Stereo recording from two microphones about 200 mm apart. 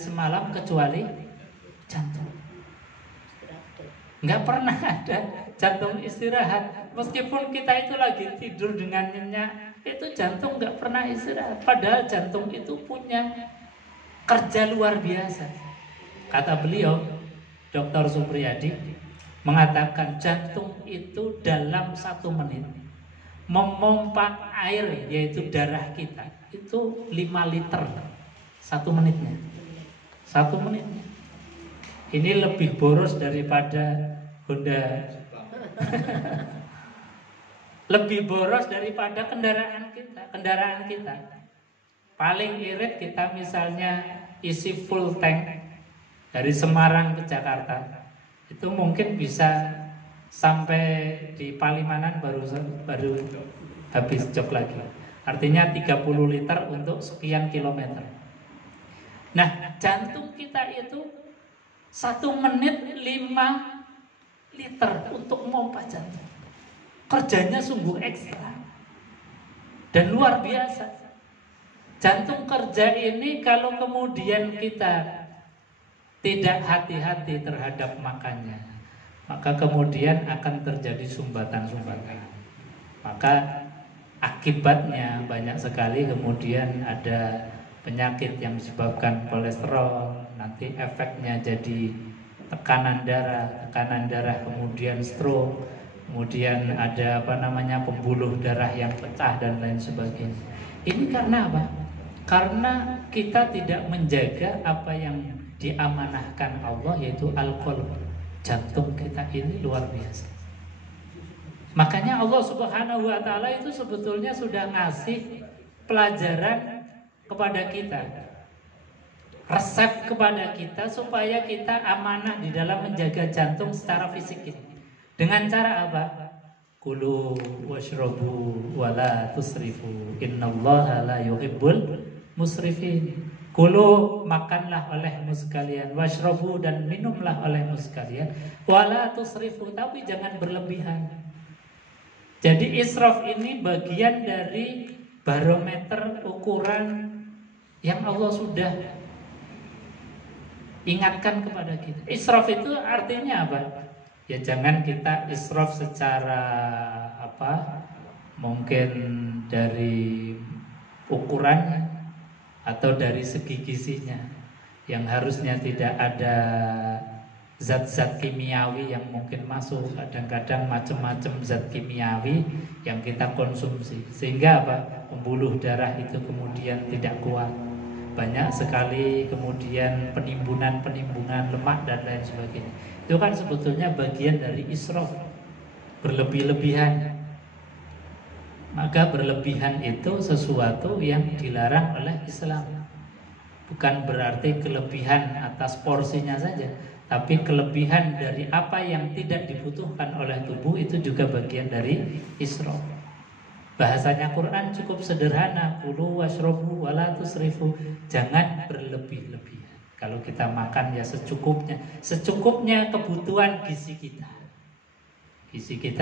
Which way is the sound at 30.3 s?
45° right (ahead or behind).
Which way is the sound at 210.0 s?
45° right (ahead or behind).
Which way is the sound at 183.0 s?
45° right (ahead or behind).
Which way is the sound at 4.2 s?
50° right (ahead or behind).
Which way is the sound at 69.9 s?
50° right (ahead or behind).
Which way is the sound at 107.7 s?
50° right (ahead or behind).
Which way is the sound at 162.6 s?
45° right (ahead or behind).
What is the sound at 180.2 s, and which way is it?
A man's voice, 45° right (ahead or behind).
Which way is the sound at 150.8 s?
45° right (ahead or behind).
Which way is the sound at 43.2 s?
45° right (ahead or behind).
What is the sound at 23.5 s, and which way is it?
A man's voice, 45° right (ahead or behind).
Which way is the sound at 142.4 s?
50° right (ahead or behind).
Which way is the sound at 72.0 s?
45° right (ahead or behind).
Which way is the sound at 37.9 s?
50° right (ahead or behind).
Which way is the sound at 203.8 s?
50° right (ahead or behind).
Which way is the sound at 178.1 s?
45° right (ahead or behind).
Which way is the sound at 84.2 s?
45° right (ahead or behind).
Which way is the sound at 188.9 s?
45° right (ahead or behind).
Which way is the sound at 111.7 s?
45° right (ahead or behind).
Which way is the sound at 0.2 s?
45° right (ahead or behind).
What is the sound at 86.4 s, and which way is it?
A woman's voice, 45° right (ahead or behind).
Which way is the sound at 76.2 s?
45° right (ahead or behind).